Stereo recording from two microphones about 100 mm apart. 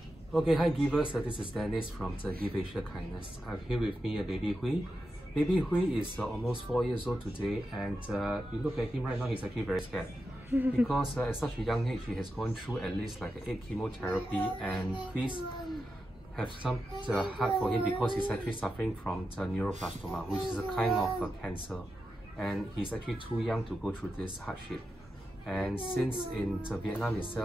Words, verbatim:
Okay, hi givers, uh, this is Dennis from the Give Asia Kindness. I have here with me a baby Hui. Baby Hui is uh, almost four years old today, and uh, you look at him right now, he's actually very scared. Because uh, at such a young age, he has gone through at least like eight chemotherapy, and please have some uh, heart for him because he's actually suffering from the neuroblastoma, which is a kind of uh, cancer. And he's actually too young to go through this hardship. And since in uh, Vietnam itself,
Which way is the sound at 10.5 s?
20° right (ahead or behind).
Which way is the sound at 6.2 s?
Centre (ahead or behind).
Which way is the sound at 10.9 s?
Centre (ahead or behind).